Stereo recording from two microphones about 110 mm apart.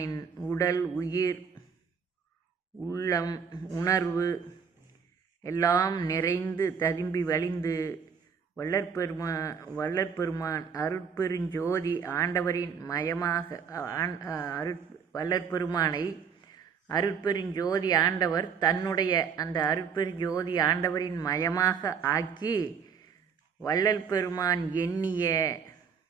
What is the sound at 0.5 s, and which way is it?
A man's voice, 30° left (ahead or behind).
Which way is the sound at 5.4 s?
30° left (ahead or behind).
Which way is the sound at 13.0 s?
30° left (ahead or behind).